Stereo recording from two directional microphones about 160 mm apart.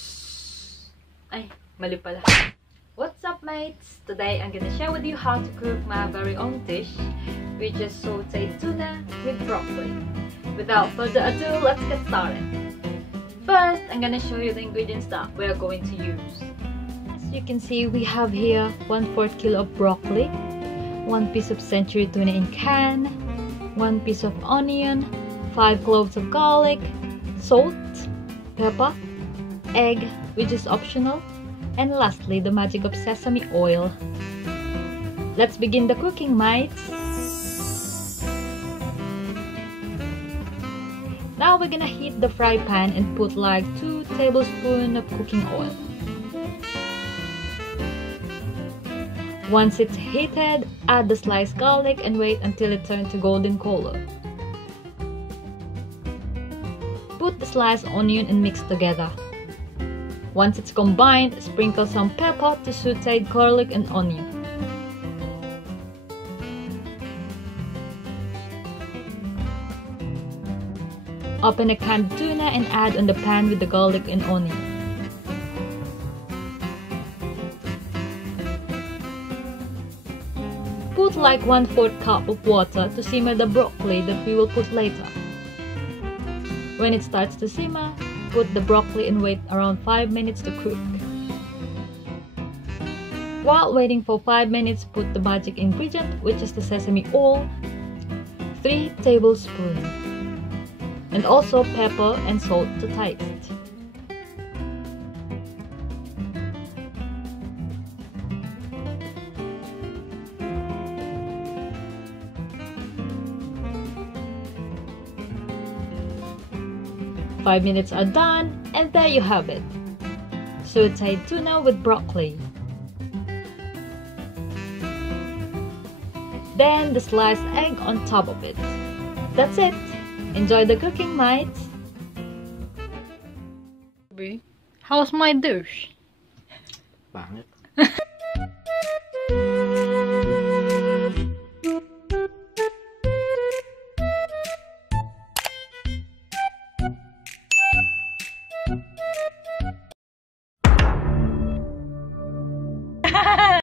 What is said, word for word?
Ay, mali pala. What's up, mates? Today I'm gonna share with you how to cook my very own dish, which is sauteed tuna with broccoli. Without further ado, let's get started. First, I'm gonna show you the ingredients that we're going to use. As you can see, we have here one fourth kilo of broccoli, one piece of century tuna in can, one piece of onion, five cloves of garlic, salt, pepper, egg, which is optional, and lastly, the magic of sesame oil. Let's begin the cooking, mates. Now we're gonna heat the fry pan and put like two tablespoons of cooking oil. Once it's heated, add the sliced garlic and wait until it turns to golden color. Put the sliced onion and mix together. Once it's combined, sprinkle some pepper to sauteed garlic and onion. Open a canned tuna and add on the pan with the garlic and onion. Put like one fourth cup of water to simmer the broccoli that we will put later. When it starts to simmer, put the broccoli and wait around five minutes to cook. While waiting for five minutes, put the magic ingredient, which is the sesame oil, three tablespoons, and also pepper and salt to taste. Five minutes are done, and there you have it. Sauteed tuna with broccoli. Then the sliced egg on top of it. That's it. Enjoy the cooking, mates. How's my dish? Bangit.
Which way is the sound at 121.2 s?
40° left (ahead or behind).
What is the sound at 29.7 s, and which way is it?
A woman's voice, 40° left (ahead or behind).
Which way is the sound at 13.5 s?
5° left (ahead or behind).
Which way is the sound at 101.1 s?
40° left (ahead or behind).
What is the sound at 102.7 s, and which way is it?
Speech, 40° left (ahead or behind).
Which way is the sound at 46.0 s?
Centre (ahead or behind).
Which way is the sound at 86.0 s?
Centre (ahead or behind).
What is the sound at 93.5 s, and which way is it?
Speech, 40° left (ahead or behind).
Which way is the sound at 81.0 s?
40° left (ahead or behind).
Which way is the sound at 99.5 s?
Centre (ahead or behind).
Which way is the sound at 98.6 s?
45° left (ahead or behind).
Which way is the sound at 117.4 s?
45° left (ahead or behind).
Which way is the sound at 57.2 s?
40° left (ahead or behind).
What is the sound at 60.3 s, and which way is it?
Speech, 40° left (ahead or behind).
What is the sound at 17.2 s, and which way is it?
Speech, 45° left (ahead or behind).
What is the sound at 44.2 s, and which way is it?
A woman's voice, 40° left (ahead or behind).